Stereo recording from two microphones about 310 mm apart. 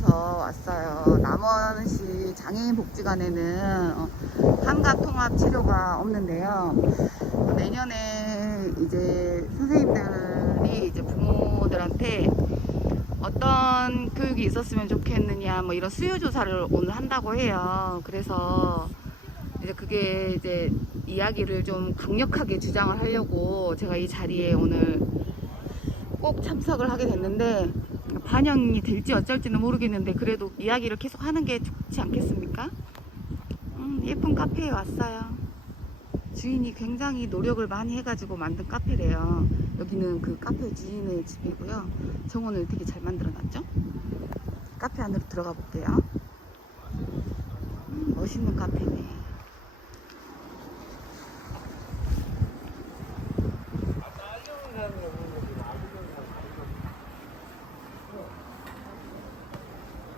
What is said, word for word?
왔어요. 남원시 장애인복지관에는 환각통합치료가 없는데요. 내년에 이제 선생님들이 이제 부모들한테 어떤 교육이 있었으면 좋겠느냐 뭐 이런 수요조사를 오늘 한다고 해요. 그래서 이제 그게 이제 이야기를 좀 강력하게 주장을 하려고 제가 이 자리에 오늘 꼭 참석을 하게 됐는데, 반영이 될지 어쩔지는 모르겠는데 그래도 이야기를 계속 하는 게 좋지 않겠습니까? 음, 예쁜 카페에 왔어요. 주인이 굉장히 노력을 많이 해가지고 만든 카페래요. 여기는 그 카페 주인의 집이고요. 정원을 되게 잘 만들어놨죠? 카페 안으로 들어가 볼게요. 음, 멋있는 카페네.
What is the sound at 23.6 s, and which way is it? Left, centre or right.
Speech, centre.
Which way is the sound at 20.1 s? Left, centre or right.
Centre.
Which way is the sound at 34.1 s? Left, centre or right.
Centre.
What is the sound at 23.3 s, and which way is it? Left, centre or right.
Speech, left.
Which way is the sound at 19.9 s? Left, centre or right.
Centre.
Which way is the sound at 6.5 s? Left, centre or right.
Centre.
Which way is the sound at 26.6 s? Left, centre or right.
Centre.